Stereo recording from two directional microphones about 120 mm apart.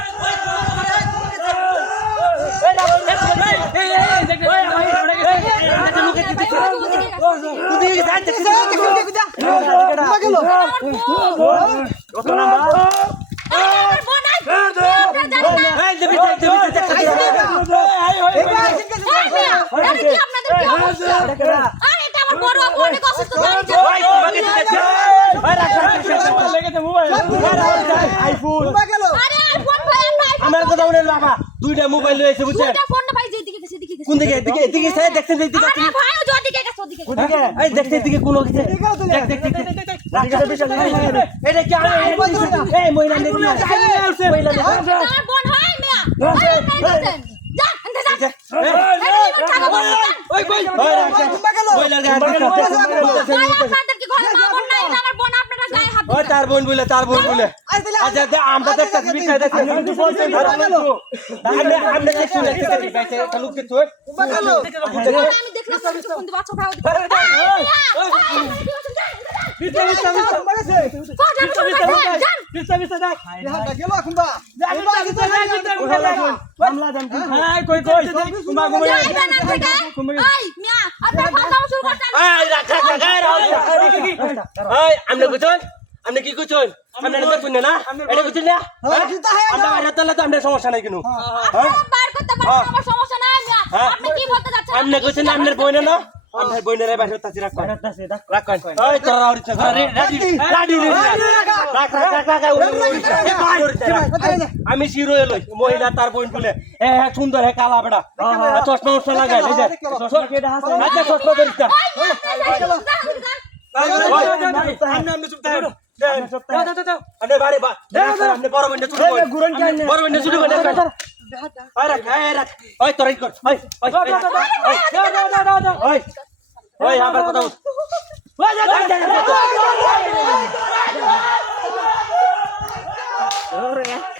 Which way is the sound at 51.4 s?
20° left (ahead or behind).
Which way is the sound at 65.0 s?
25° left (ahead or behind).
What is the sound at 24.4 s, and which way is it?
Chatter, 20° left (ahead or behind).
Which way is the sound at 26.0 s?
25° left (ahead or behind).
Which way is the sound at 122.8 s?
10° left (ahead or behind).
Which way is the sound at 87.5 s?
50° right (ahead or behind).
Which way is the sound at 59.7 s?
25° left (ahead or behind).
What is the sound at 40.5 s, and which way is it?
A man's voice, 20° left (ahead or behind).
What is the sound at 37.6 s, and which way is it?
Speech, 20° left (ahead or behind).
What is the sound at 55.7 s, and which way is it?
A man's voice, 25° left (ahead or behind).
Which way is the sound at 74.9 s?
20° left (ahead or behind).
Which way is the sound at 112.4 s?
20° left (ahead or behind).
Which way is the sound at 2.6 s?
20° left (ahead or behind).